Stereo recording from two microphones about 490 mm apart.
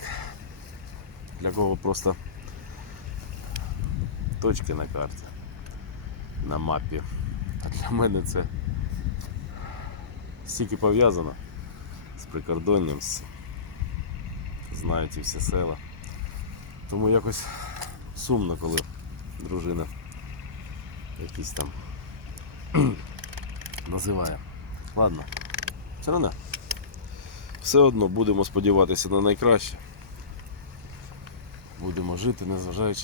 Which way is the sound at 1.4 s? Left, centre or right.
Right.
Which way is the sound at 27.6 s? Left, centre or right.
Right.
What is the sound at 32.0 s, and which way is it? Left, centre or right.
Speech, right.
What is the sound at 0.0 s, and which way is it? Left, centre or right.
Vehicle, right.